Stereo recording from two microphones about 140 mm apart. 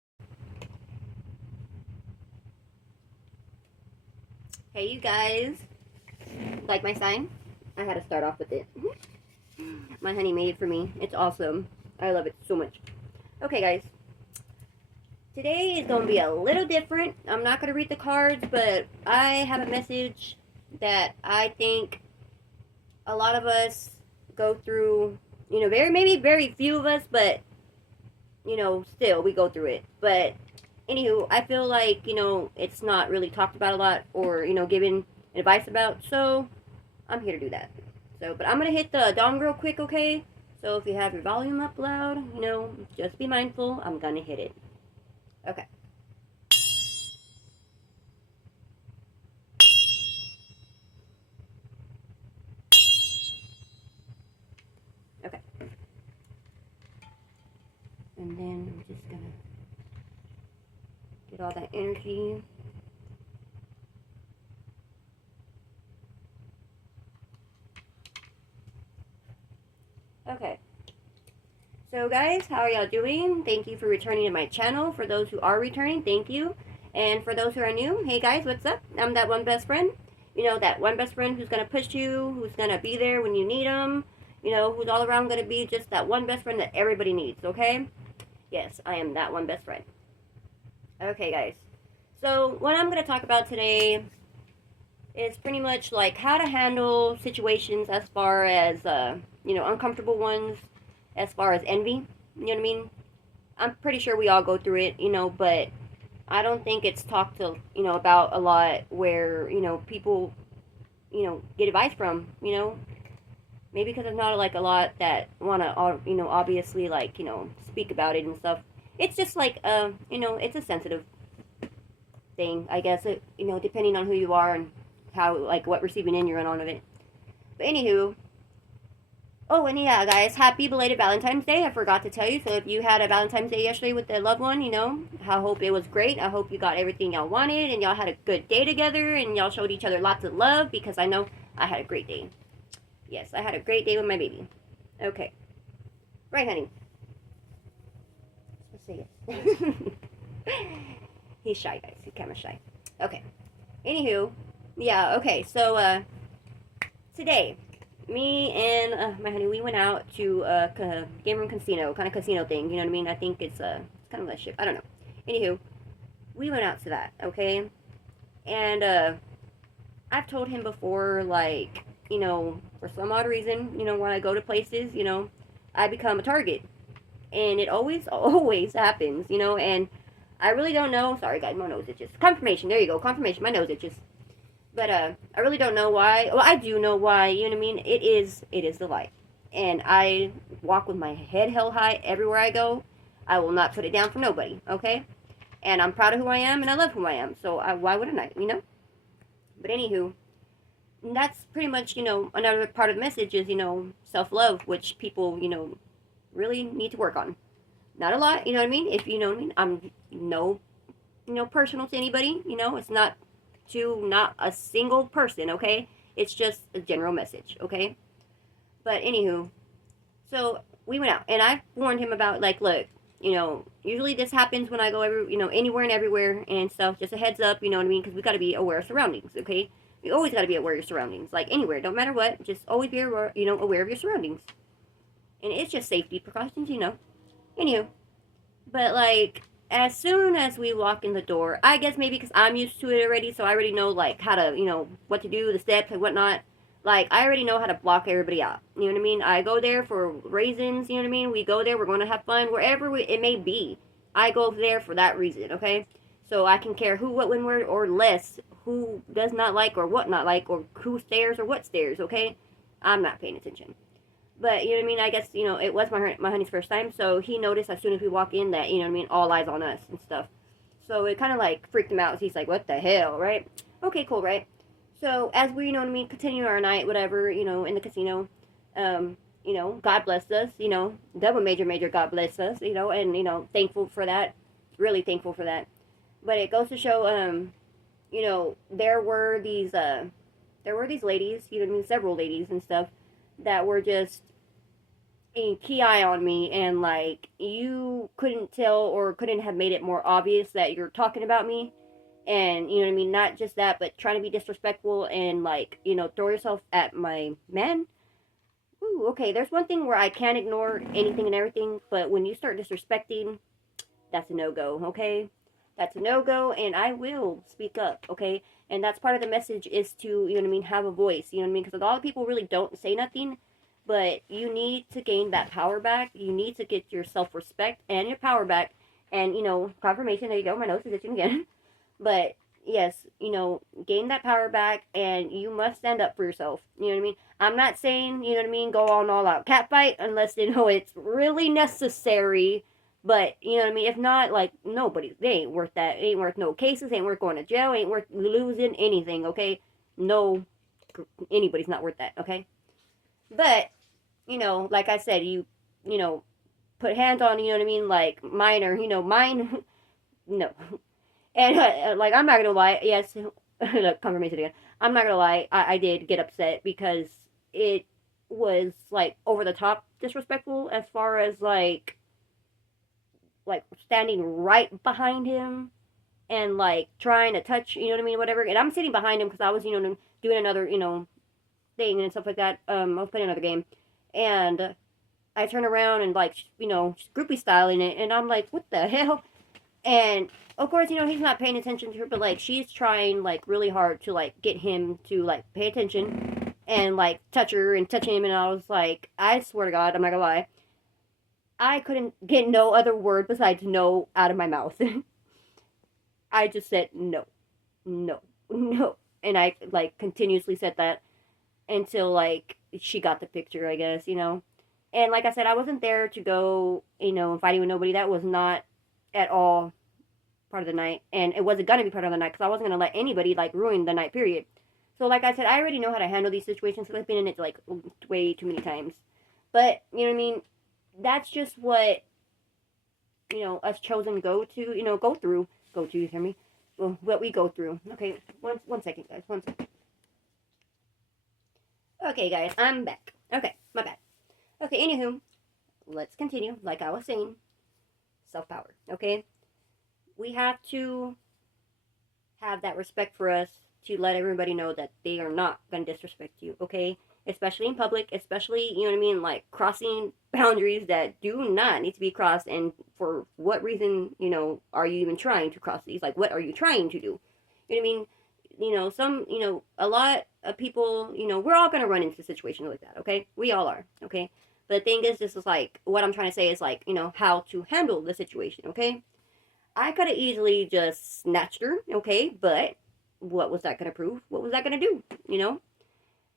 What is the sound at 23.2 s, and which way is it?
A woman's voice, 20° right (ahead or behind).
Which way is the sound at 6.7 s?
25° right (ahead or behind).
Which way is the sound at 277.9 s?
15° right (ahead or behind).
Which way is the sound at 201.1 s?
15° right (ahead or behind).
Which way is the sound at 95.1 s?
20° right (ahead or behind).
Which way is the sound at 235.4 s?
15° right (ahead or behind).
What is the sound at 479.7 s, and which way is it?
Speech, 15° right (ahead or behind).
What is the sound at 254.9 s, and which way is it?
A woman's voice, 15° right (ahead or behind).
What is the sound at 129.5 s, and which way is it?
A woman's voice, 15° right (ahead or behind).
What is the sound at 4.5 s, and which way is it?
A woman's voice, 15° right (ahead or behind).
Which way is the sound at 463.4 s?
20° right (ahead or behind).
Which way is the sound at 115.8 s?
15° right (ahead or behind).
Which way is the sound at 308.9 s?
15° right (ahead or behind).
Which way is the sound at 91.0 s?
15° right (ahead or behind).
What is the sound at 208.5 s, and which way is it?
A woman's voice, 15° right (ahead or behind).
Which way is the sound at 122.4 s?
15° right (ahead or behind).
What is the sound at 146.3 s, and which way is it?
A woman's voice, 15° right (ahead or behind).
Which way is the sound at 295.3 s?
15° right (ahead or behind).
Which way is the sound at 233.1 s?
25° right (ahead or behind).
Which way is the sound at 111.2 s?
15° right (ahead or behind).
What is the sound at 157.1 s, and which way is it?
A woman's voice, 20° right (ahead or behind).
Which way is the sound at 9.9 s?
20° right (ahead or behind).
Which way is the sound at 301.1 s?
15° right (ahead or behind).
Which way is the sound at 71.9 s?
20° right (ahead or behind).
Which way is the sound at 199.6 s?
15° right (ahead or behind).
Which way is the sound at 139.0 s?
15° right (ahead or behind).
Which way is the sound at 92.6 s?
15° right (ahead or behind).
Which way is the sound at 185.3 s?
20° right (ahead or behind).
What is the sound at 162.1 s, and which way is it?
Speech, 20° right (ahead or behind).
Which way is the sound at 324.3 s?
15° right (ahead or behind).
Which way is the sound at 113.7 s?
15° right (ahead or behind).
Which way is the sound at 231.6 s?
15° right (ahead or behind).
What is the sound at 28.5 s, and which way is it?
A woman's voice, 15° right (ahead or behind).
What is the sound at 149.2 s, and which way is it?
A woman's voice, 15° right (ahead or behind).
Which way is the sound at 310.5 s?
25° right (ahead or behind).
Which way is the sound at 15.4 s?
20° right (ahead or behind).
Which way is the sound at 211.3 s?
20° right (ahead or behind).